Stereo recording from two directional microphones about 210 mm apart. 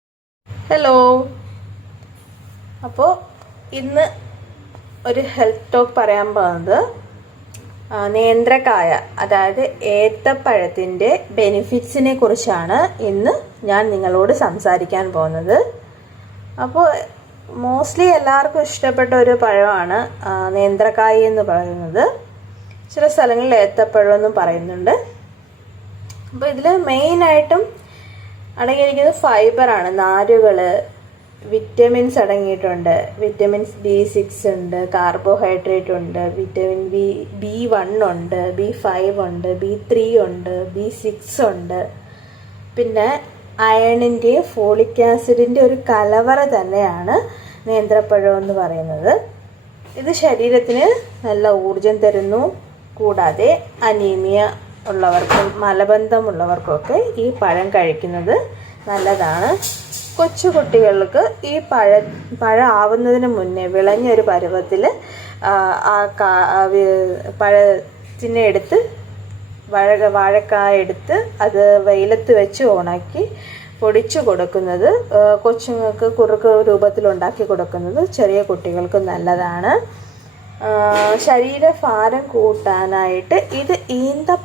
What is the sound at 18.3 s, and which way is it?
A woman's voice, 15° right (ahead or behind).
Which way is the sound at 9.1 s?
20° right (ahead or behind).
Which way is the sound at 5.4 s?
25° right (ahead or behind).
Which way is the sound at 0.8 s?
20° right (ahead or behind).